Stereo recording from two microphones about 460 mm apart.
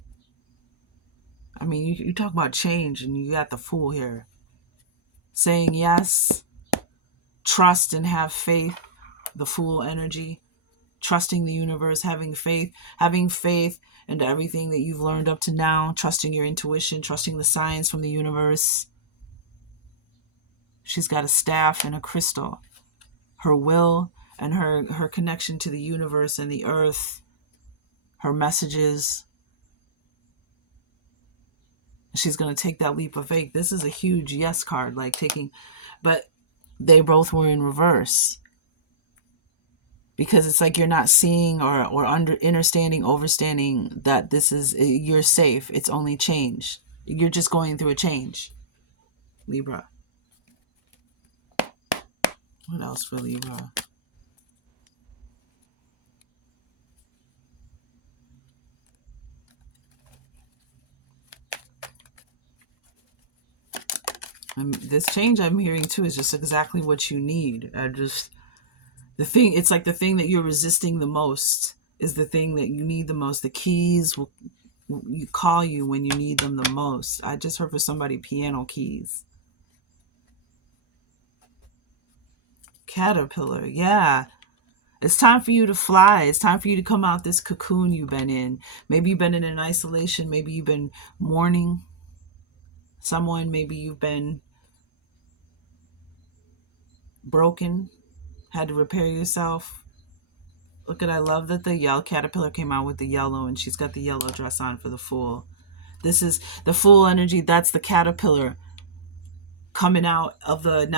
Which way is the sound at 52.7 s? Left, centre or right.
Left.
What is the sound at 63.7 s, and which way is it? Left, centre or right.
Speech, left.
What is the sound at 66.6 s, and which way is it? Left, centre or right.
Speech, left.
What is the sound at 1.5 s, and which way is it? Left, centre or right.
Speech, left.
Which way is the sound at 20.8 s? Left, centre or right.
Left.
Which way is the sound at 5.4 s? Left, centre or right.
Left.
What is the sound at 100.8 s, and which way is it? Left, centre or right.
Speech, left.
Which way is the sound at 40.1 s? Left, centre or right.
Left.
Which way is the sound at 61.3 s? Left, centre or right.
Left.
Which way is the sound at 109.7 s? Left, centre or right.
Left.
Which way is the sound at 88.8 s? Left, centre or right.
Left.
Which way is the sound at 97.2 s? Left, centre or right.
Left.